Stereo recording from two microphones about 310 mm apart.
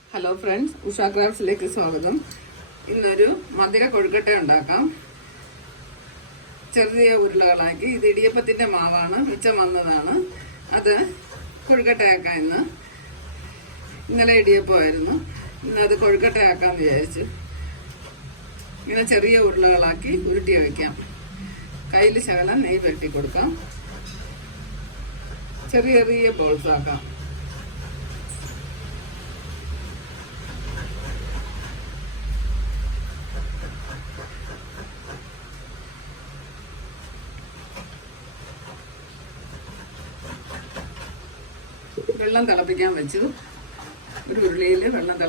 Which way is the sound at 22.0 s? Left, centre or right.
Right.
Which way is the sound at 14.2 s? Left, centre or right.
Right.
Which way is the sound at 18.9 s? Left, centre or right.
Right.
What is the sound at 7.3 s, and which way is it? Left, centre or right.
Speech, right.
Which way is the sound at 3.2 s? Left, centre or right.
Right.